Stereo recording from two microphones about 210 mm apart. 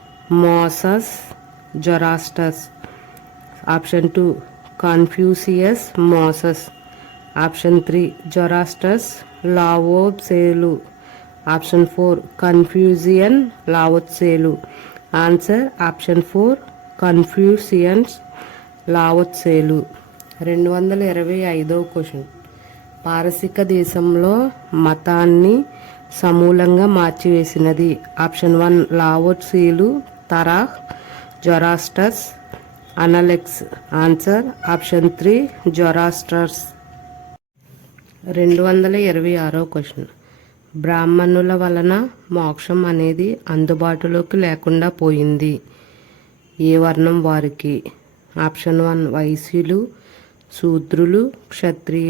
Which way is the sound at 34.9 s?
50° right (ahead or behind).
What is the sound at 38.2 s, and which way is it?
A man's voice, 45° right (ahead or behind).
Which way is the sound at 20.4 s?
40° right (ahead or behind).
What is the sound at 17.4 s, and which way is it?
Speech, 50° right (ahead or behind).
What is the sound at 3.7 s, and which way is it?
A woman's voice, 50° right (ahead or behind).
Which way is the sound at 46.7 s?
55° right (ahead or behind).